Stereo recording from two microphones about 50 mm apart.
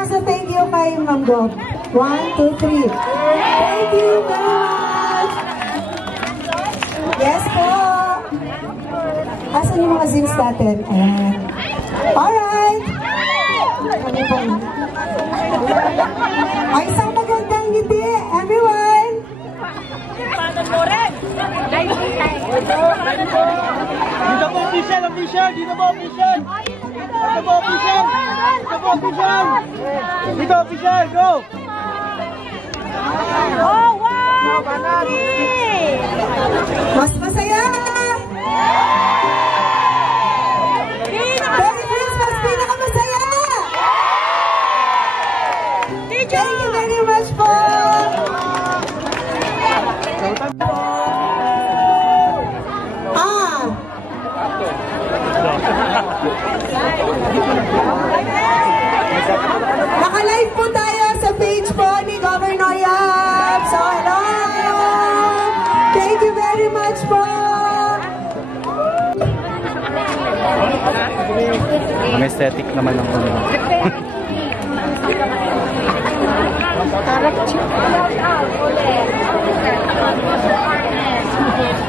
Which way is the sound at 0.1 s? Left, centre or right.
Left.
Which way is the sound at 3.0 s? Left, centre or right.
Left.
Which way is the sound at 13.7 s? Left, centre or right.
Left.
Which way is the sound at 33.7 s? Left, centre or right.
Left.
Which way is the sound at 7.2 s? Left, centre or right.
Left.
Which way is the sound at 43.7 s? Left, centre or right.
Left.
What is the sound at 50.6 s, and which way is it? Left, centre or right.
Music, left.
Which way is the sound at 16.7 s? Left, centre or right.
Left.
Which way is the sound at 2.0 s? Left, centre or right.
Left.